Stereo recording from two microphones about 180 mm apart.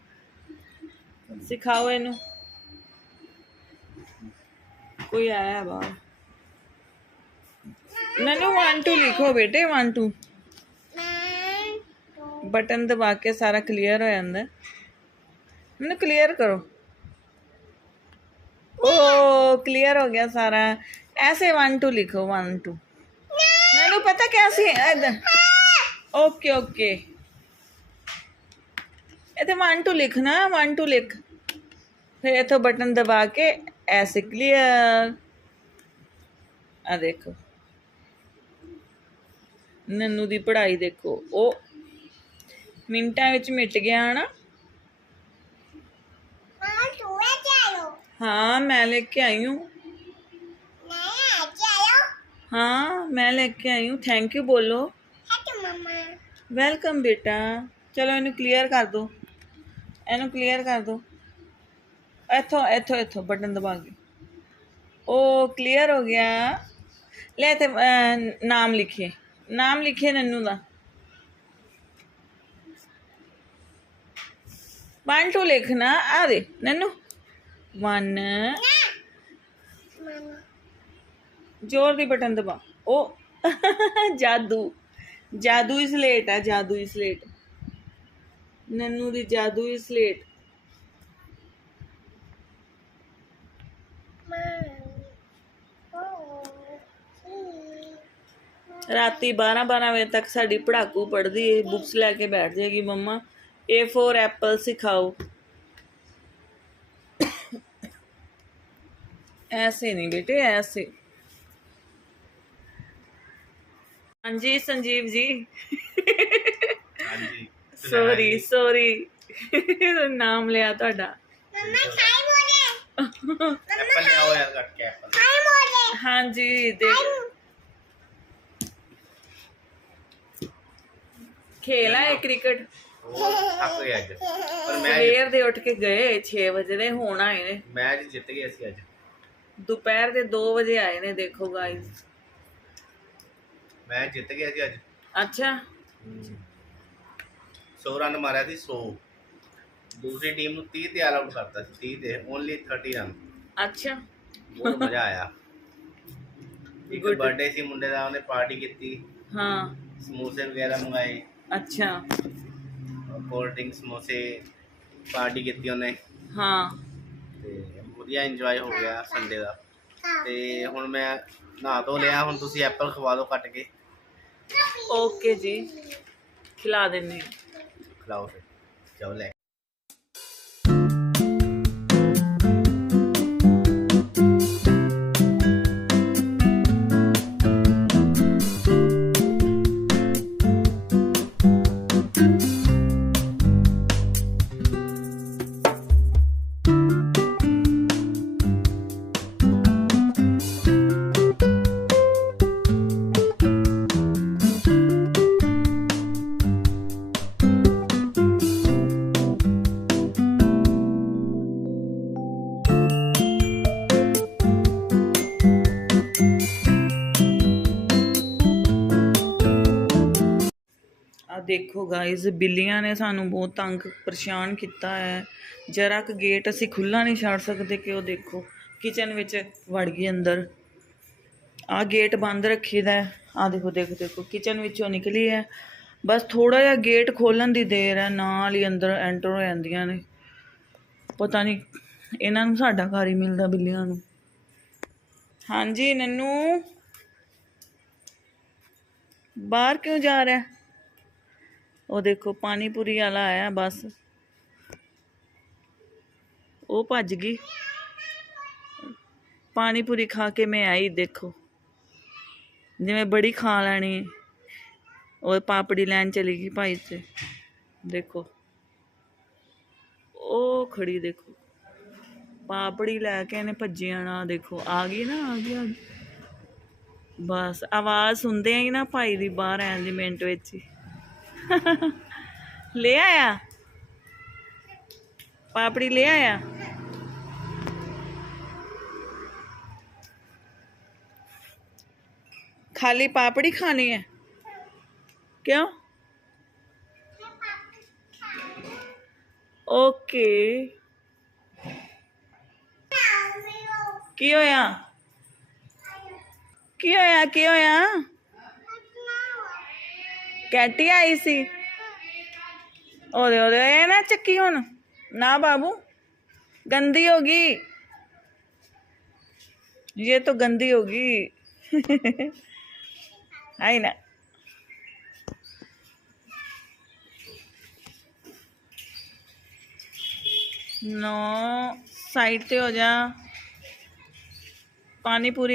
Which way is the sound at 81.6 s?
5° right (ahead or behind).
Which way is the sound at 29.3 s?
10° right (ahead or behind).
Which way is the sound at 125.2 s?
5° right (ahead or behind).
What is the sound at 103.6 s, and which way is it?
Speech, 5° left (ahead or behind).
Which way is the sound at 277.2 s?
Centre (ahead or behind).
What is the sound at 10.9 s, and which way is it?
Child singing, 30° left (ahead or behind).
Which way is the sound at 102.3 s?
20° left (ahead or behind).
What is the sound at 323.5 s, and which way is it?
Speech, 10° left (ahead or behind).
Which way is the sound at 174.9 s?
Centre (ahead or behind).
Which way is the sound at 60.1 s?
Centre (ahead or behind).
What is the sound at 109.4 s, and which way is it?
Speech, 5° left (ahead or behind).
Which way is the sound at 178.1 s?
5° right (ahead or behind).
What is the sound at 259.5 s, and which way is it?
Speech, 5° left (ahead or behind).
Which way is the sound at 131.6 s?
10° left (ahead or behind).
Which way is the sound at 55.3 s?
15° left (ahead or behind).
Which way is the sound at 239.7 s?
Centre (ahead or behind).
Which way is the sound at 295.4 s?
Centre (ahead or behind).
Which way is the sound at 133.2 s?
30° right (ahead or behind).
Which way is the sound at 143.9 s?
5° right (ahead or behind).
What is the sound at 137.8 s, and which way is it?
Speech, 5° right (ahead or behind).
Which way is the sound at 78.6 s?
25° left (ahead or behind).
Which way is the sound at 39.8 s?
5° right (ahead or behind).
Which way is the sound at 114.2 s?
5° left (ahead or behind).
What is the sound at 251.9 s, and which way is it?
Speech, 5° right (ahead or behind).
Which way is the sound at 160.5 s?
15° right (ahead or behind).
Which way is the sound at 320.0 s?
5° left (ahead or behind).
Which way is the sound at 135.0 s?
10° left (ahead or behind).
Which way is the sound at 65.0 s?
Centre (ahead or behind).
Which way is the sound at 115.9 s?
Centre (ahead or behind).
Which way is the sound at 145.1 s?
5° left (ahead or behind).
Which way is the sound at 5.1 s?
5° right (ahead or behind).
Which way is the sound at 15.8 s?
5° right (ahead or behind).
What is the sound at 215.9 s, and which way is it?
Music, centre (ahead or behind).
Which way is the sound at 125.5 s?
10° left (ahead or behind).